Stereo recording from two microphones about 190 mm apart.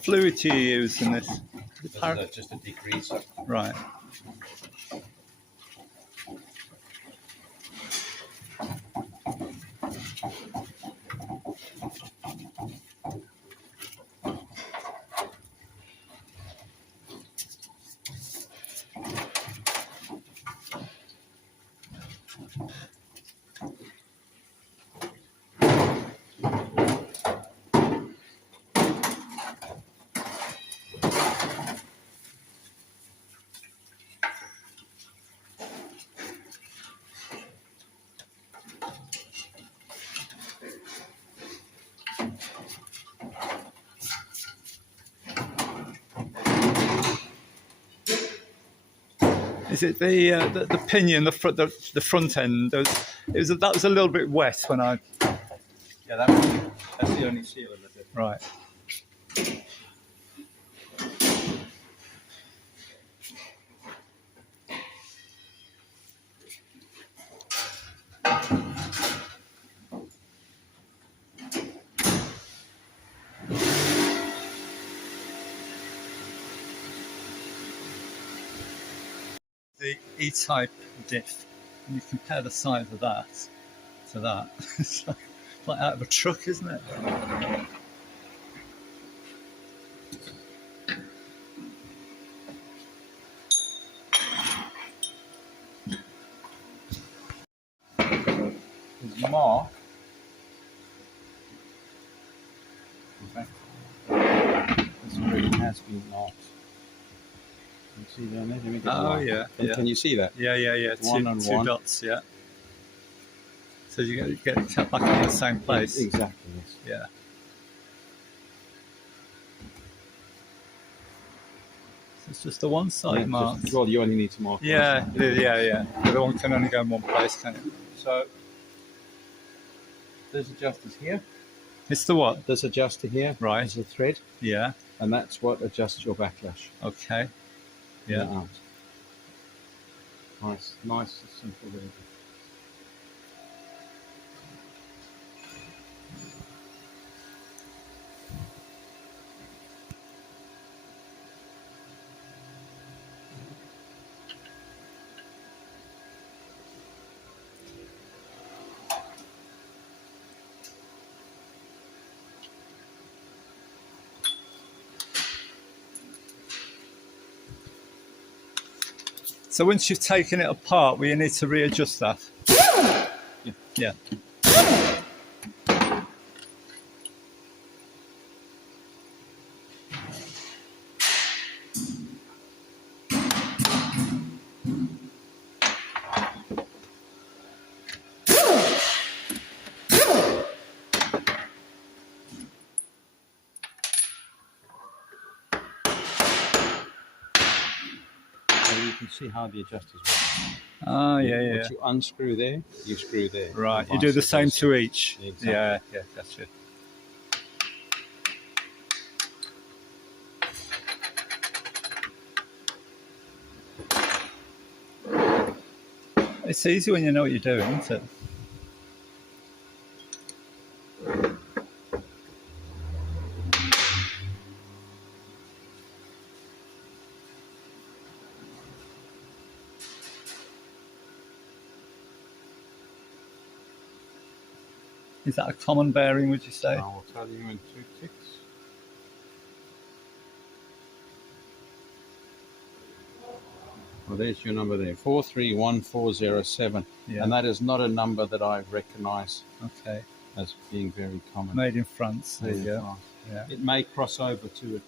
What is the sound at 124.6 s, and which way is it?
Speech, 5° right (ahead or behind).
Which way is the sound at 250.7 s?
25° left (ahead or behind).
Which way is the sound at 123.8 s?
45° left (ahead or behind).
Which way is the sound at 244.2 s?
20° left (ahead or behind).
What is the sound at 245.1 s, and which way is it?
Speech, 35° left (ahead or behind).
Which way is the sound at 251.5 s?
Centre (ahead or behind).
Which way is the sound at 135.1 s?
40° left (ahead or behind).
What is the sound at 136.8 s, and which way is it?
Speech, 5° right (ahead or behind).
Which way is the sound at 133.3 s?
Centre (ahead or behind).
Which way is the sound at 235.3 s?
Centre (ahead or behind).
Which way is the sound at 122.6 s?
Centre (ahead or behind).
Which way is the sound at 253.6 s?
25° left (ahead or behind).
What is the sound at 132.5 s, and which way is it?
Speech, 35° left (ahead or behind).